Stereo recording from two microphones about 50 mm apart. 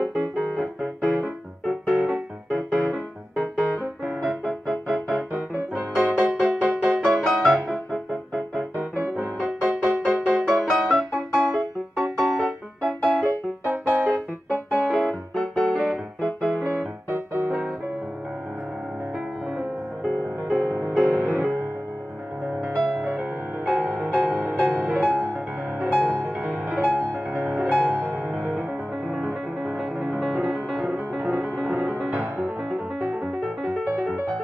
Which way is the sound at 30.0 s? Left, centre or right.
Centre.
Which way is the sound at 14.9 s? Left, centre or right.
Centre.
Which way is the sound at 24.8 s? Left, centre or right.
Centre.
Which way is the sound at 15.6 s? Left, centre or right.
Centre.